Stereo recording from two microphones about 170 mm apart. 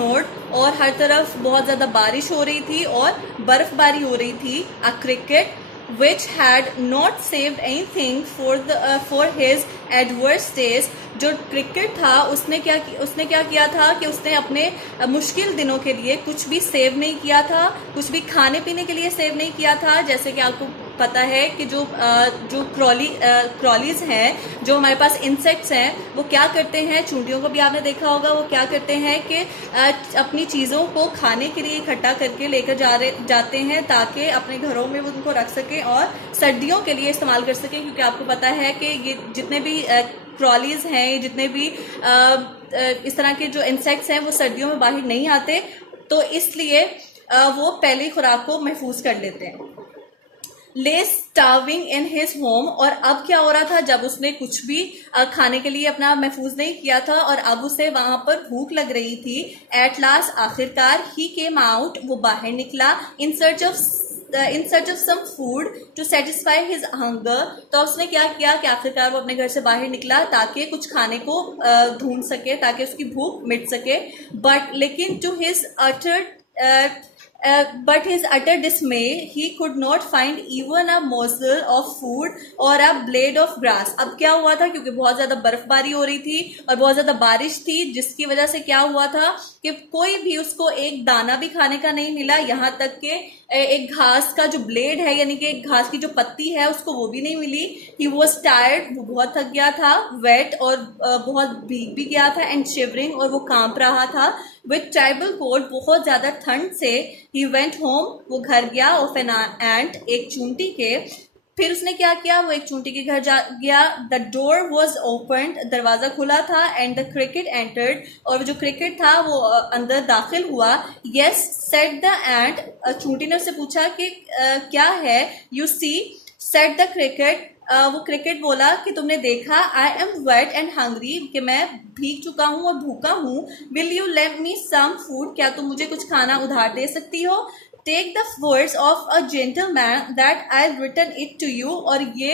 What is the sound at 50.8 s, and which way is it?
A woman's voice, 55° left (ahead or behind).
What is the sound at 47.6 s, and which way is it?
A woman's voice, 55° left (ahead or behind).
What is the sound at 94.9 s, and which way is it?
A woman's voice, 55° left (ahead or behind).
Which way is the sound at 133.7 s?
55° left (ahead or behind).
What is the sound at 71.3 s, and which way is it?
A woman's voice, 60° left (ahead or behind).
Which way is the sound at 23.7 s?
55° left (ahead or behind).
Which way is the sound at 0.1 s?
55° left (ahead or behind).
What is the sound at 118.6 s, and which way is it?
A woman's voice, 60° left (ahead or behind).